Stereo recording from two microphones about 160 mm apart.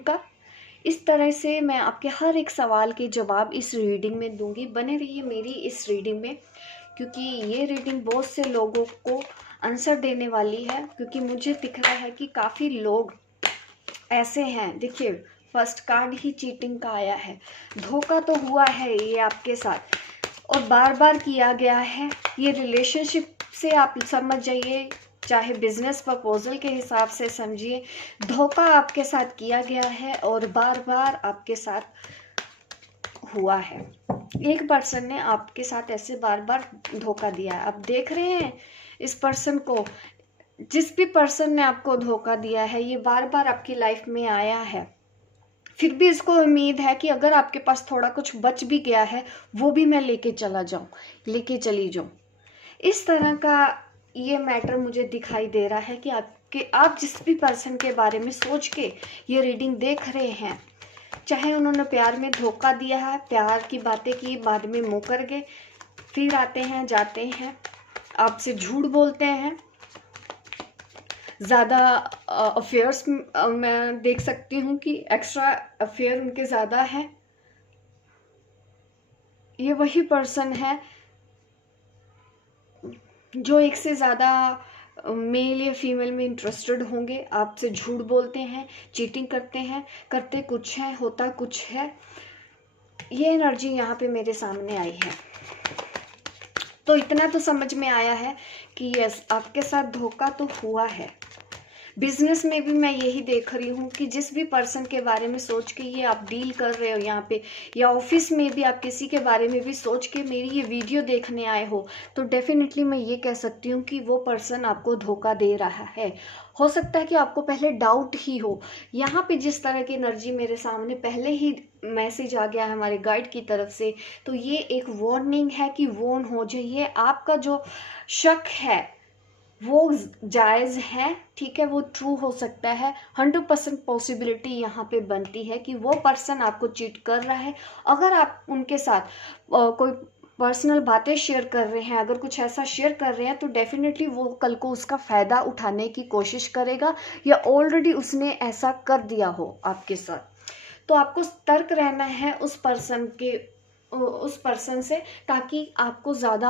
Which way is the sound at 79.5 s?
40° left (ahead or behind).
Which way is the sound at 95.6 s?
25° left (ahead or behind).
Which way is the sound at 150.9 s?
50° left (ahead or behind).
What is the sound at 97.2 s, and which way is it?
A woman's voice, 40° left (ahead or behind).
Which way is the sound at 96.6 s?
40° left (ahead or behind).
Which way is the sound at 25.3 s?
45° left (ahead or behind).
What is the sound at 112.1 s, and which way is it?
A woman's voice, 30° left (ahead or behind).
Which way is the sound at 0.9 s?
45° left (ahead or behind).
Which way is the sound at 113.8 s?
40° left (ahead or behind).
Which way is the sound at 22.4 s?
50° left (ahead or behind).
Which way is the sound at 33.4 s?
40° left (ahead or behind).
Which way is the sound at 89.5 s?
40° left (ahead or behind).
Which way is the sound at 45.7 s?
40° left (ahead or behind).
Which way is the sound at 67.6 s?
25° left (ahead or behind).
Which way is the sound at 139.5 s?
30° left (ahead or behind).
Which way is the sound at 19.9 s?
25° left (ahead or behind).